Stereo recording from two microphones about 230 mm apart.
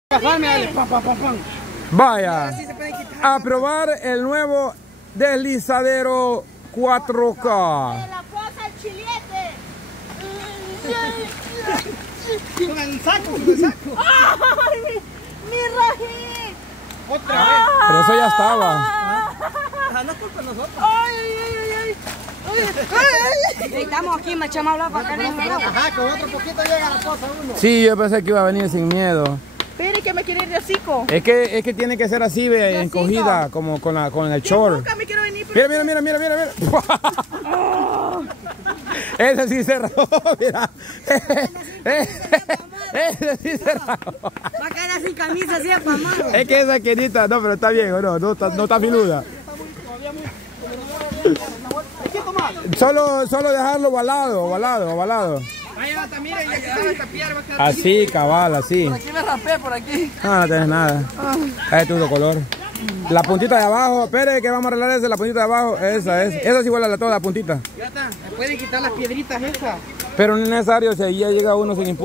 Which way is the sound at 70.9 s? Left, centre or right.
Centre.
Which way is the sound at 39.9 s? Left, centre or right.
Left.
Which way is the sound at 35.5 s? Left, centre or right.
Centre.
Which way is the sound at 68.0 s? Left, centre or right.
Right.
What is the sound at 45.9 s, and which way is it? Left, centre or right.
Speech, left.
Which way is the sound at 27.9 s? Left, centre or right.
Centre.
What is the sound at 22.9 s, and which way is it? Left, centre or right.
Speech, centre.